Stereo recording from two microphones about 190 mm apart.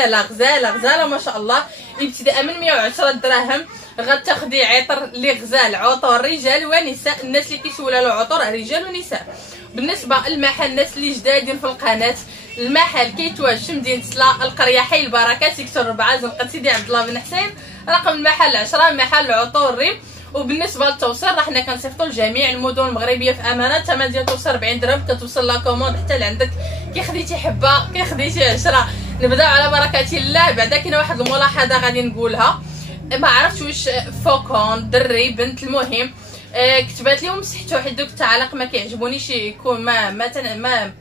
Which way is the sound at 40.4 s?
10° left (ahead or behind).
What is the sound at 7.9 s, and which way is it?
A woman's voice, 5° left (ahead or behind).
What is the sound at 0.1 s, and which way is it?
A woman's voice, 10° left (ahead or behind).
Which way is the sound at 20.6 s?
10° left (ahead or behind).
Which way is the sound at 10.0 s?
5° left (ahead or behind).